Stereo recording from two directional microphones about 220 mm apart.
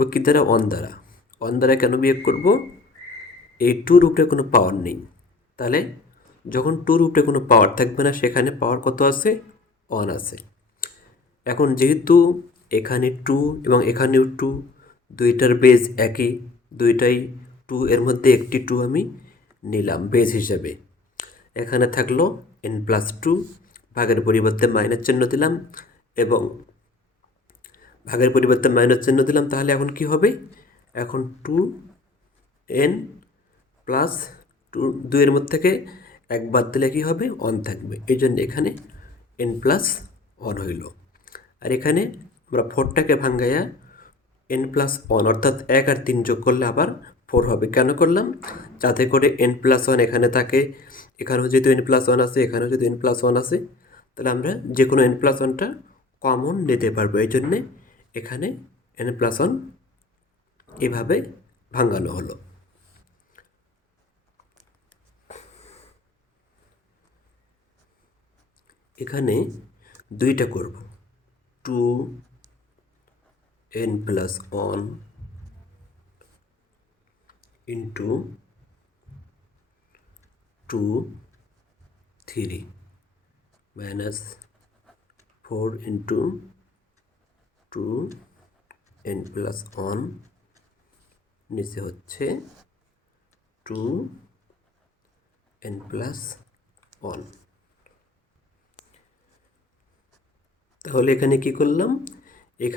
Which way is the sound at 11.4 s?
40° left (ahead or behind).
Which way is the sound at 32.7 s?
40° left (ahead or behind).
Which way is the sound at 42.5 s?
40° left (ahead or behind).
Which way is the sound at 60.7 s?
40° left (ahead or behind).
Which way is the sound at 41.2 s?
40° left (ahead or behind).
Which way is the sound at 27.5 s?
40° left (ahead or behind).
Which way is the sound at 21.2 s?
40° left (ahead or behind).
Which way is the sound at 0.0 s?
40° left (ahead or behind).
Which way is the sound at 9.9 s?
40° left (ahead or behind).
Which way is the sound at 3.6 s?
40° left (ahead or behind).